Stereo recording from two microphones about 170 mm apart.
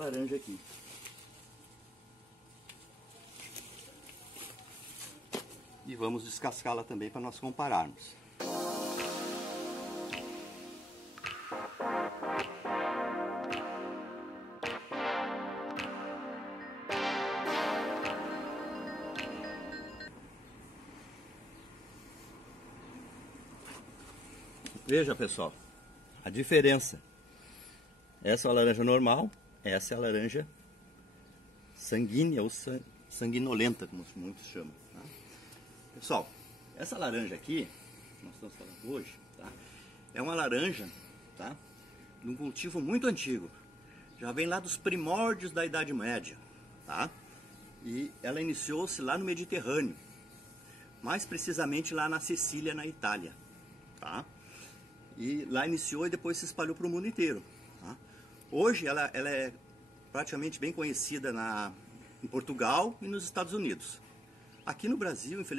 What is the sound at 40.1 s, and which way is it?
A man's voice, 10° left (ahead or behind).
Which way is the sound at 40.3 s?
5° right (ahead or behind).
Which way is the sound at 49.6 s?
Centre (ahead or behind).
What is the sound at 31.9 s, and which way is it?
Speech, 55° left (ahead or behind).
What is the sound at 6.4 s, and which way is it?
Speech, 10° left (ahead or behind).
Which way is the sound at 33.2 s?
40° left (ahead or behind).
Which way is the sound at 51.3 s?
15° left (ahead or behind).